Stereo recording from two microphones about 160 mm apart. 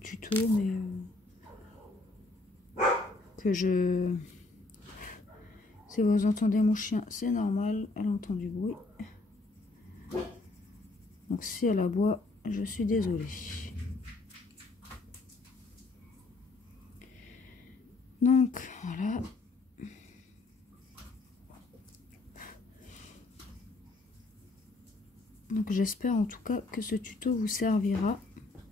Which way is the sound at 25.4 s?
55° left (ahead or behind).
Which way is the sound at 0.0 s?
55° left (ahead or behind).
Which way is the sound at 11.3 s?
60° left (ahead or behind).